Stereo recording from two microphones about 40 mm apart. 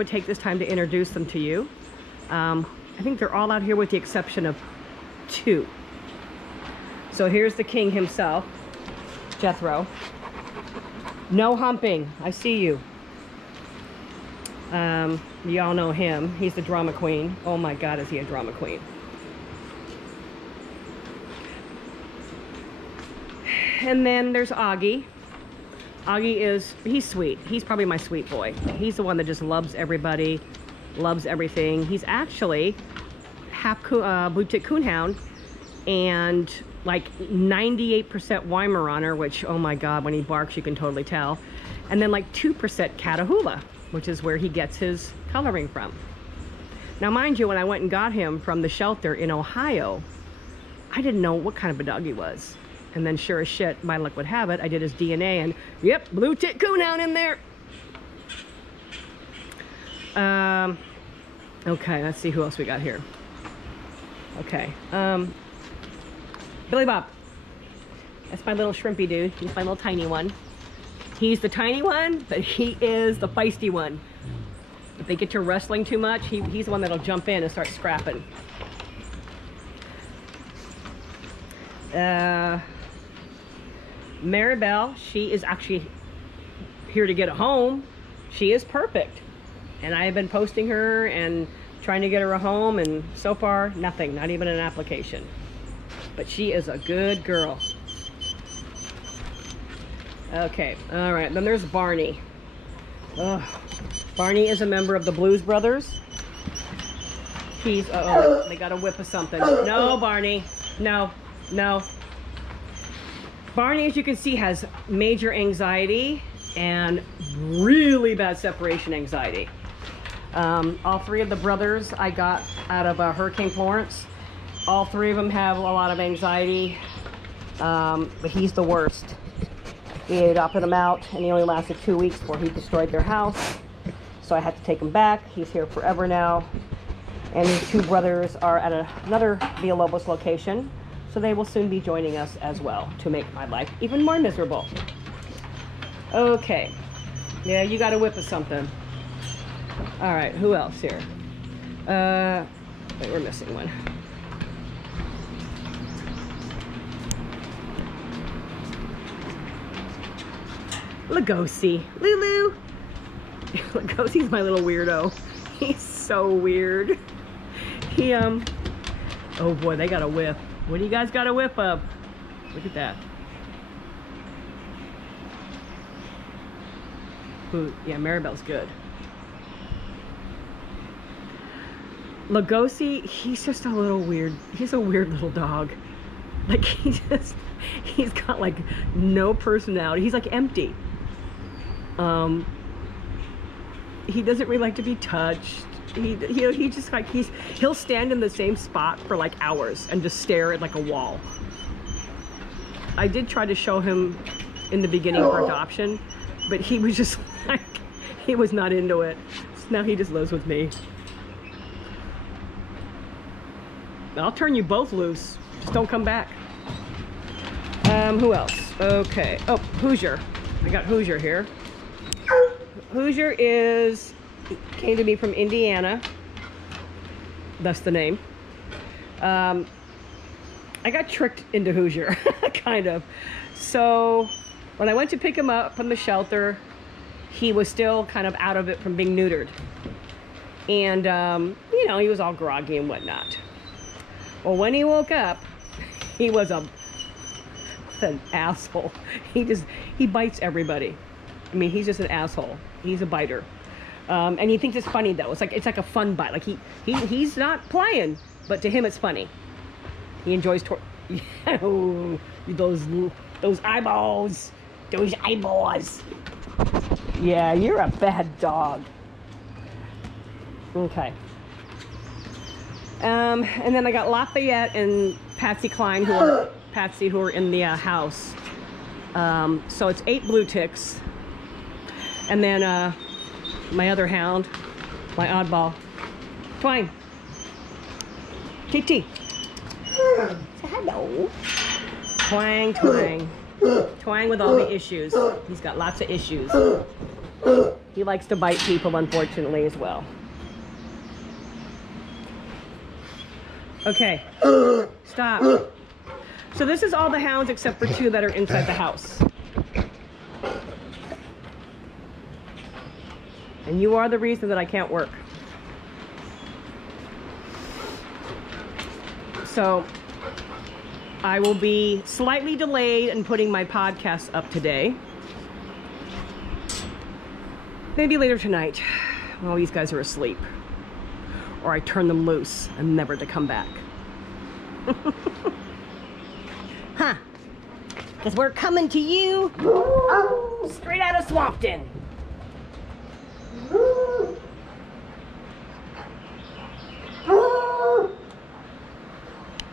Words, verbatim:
would take this time to introduce them to you. Um, I think they're all out here with the exception of two. So here's the king himself, Jethro. No humping, I see you. Um, y'all know him, he's the drama queen. Oh my God, is he a drama queen. And then there's Augie. Augie is, he's sweet. He's probably my sweet boy. He's the one that just loves everybody, loves everything. He's actually half uh, Blue Tick Coonhound and like ninety-eight percent Weimaraner, which, oh my God, when he barks, you can totally tell. And then like two percent Catahoula, which is where he gets his coloring from. Now, mind you, when I went and got him from the shelter in Ohio, I didn't know what kind of a dog he was. And then sure as shit, my luck would have it, I did his D N A and yep, Blue Tick Coonhound in there. Um, okay, let's see who else we got here. Okay, um, Billy Bob. That's my little shrimpy dude. He's my little tiny one. He's the tiny one, but he is the feisty one. If they get to wrestling too much, he, he's the one that'll jump in and start scrapping. Uh, Maribel, she is actually here to get a home. She is perfect. And I have been posting her and trying to get her a home, and so far, nothing, not even an application. But she is a good girl. Okay, all right, then there's Barney. Ugh. Barney is a member of the Blues Brothers. He's, uh oh, they got a whip of something. No, Barney, no. No. Barney, as you can see, has major anxiety and really bad separation anxiety. Um, all three of the brothers I got out of uh, Hurricane Florence. All three of them have a lot of anxiety, um, but he's the worst. We adopted him out, and he only lasted two weeks before he destroyed their house. So I had to take him back. He's here forever now. And his two brothers are at a, another Villalobos location. So they will soon be joining us as well to make my life even more miserable. Okay. Yeah, you got a whip of something. All right, who else here? Uh, wait, we're missing one. Lugosi. Lulu. Lugosi's my little weirdo. He's so weird. He, um, oh boy, they got a whip. What do you guys got a whip of? Look at that. Ooh, yeah, Maribel's good. Lugosi, he's just a little weird. He's a weird little dog. Like, he just, he's got like no personality. He's like empty. Um, he doesn't really like to be touched. He, he, he just like, he's, he'll stand in the same spot for like hours and just stare at like a wall. I did try to show him in the beginning for adoption, but he was just like, he was not into it. So now he just lives with me. I'll turn you both loose. Just don't come back. Um, who else? Okay. Oh, Hoosier. I got Hoosier here. Hoosier is, came to me from Indiana. That's the name. Um, I got tricked into Hoosier, kind of. So when I went to pick him up from the shelter, he was still kind of out of it from being neutered. And, um, you know, he was all groggy and whatnot. Well, when he woke up, he was a, an asshole. He just, he bites everybody. I mean, he's just an asshole. He's a biter. Um, and he thinks it's funny, though. It's like, it's like a fun bite. Like, he, he he's not playing, but to him, it's funny. He enjoys tor- oh, those, those eyeballs. Those eyeballs. Yeah, you're a bad dog. Okay. Um, and then I got Lafayette and Patsy Cline, who are Patsy, who are in the uh, house. Um, so it's eight blue ticks, and then uh, my other hound, my oddball, Twine. T T. Say hello. Twang, twang, twang with all the issues. He's got lots of issues. He likes to bite people, unfortunately, as well. Okay, stop. So this is all the hounds except for two that are inside the house. And you are the reason that I can't work. So I will be slightly delayed in putting my podcast up today. Maybe later tonight while these guys are asleep. Or I turn them loose and never to come back. Huh. Because we're coming to you oh, straight out of Swampton.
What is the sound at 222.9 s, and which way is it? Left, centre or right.
Speech, right.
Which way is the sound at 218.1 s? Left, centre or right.
Centre.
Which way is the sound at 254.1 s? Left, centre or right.
Right.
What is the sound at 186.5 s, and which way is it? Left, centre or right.
Speech, right.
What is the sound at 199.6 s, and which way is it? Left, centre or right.
Speech, right.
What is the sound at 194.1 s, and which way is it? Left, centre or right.
Speech, right.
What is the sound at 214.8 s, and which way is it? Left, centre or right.
Speech, right.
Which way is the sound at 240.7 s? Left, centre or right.
Right.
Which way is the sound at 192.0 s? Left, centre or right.
Right.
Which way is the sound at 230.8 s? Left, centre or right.
Right.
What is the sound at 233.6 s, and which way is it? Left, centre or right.
Speech, right.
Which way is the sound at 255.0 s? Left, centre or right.
Right.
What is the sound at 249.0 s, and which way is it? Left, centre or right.
Speech, right.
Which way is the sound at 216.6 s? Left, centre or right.
Right.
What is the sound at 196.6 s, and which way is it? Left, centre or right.
Speech, right.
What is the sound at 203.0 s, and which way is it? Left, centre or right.
Speech, right.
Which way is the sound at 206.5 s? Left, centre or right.
Right.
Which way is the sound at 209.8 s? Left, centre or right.
Right.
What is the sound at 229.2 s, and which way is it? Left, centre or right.
Speech, right.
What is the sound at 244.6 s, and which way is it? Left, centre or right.
Speech, right.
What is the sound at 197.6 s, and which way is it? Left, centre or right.
Speech, right.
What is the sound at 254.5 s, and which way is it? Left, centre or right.
Speech, right.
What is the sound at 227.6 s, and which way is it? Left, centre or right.
Speech, right.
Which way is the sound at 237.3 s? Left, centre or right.
Right.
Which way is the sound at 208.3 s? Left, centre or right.
Right.